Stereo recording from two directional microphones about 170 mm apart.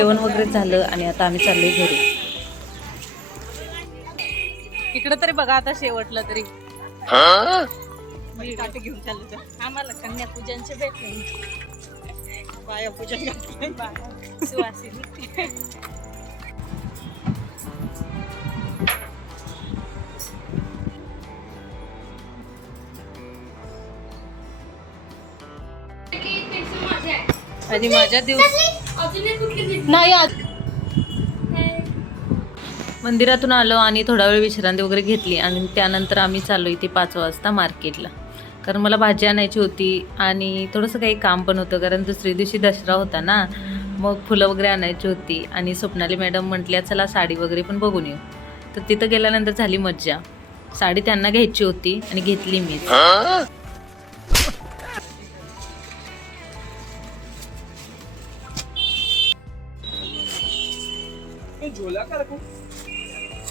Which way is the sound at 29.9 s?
35° left (ahead or behind).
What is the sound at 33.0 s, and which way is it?
Speech, 15° left (ahead or behind).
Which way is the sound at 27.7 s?
15° left (ahead or behind).